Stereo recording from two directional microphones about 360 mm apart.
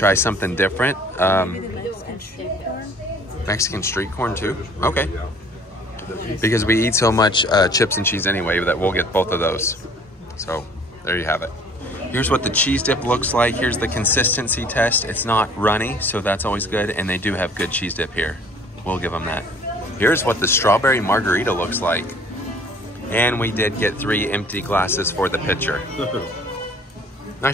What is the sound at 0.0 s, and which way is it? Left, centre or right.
A man's voice, centre.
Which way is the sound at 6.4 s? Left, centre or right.
Centre.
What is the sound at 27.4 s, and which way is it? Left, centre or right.
Speech, centre.